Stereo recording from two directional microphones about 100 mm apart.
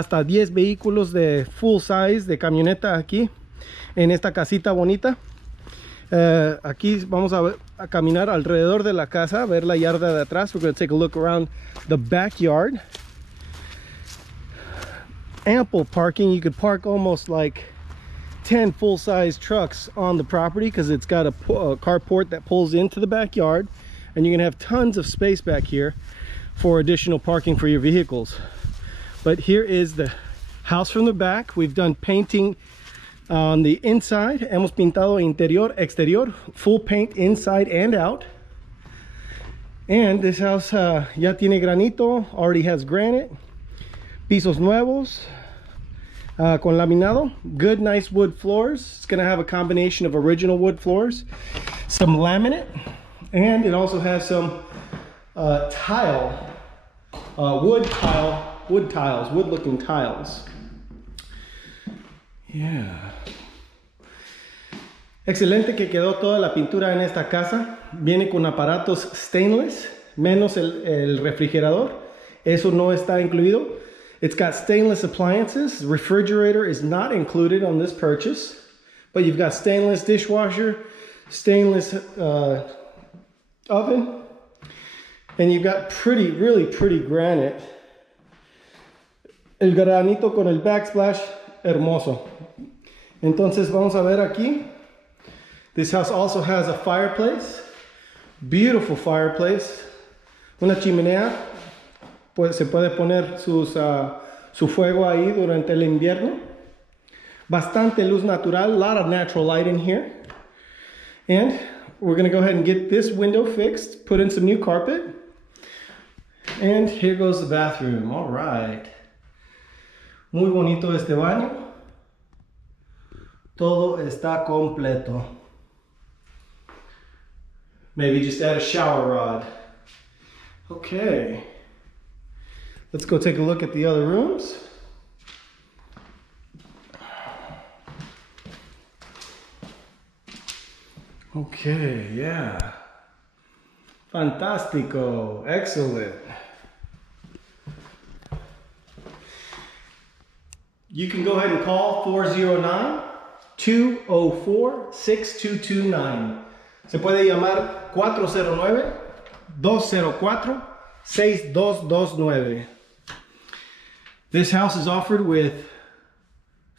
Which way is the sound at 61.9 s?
20° left (ahead or behind).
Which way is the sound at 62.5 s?
20° left (ahead or behind).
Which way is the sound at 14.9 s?
25° left (ahead or behind).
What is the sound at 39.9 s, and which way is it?
Speech, 20° left (ahead or behind).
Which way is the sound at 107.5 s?
20° left (ahead or behind).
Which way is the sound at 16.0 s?
30° left (ahead or behind).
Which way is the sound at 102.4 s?
25° left (ahead or behind).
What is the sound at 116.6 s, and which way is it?
A man's voice, 20° left (ahead or behind).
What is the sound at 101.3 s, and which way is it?
Chopping, 10° left (ahead or behind).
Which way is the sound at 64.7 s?
20° left (ahead or behind).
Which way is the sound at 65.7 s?
25° left (ahead or behind).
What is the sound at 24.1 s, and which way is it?
Speech, 25° left (ahead or behind).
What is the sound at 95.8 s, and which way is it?
A man's voice, 25° left (ahead or behind).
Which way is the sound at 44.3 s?
25° left (ahead or behind).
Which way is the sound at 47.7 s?
20° left (ahead or behind).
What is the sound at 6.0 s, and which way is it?
Speech, 25° left (ahead or behind).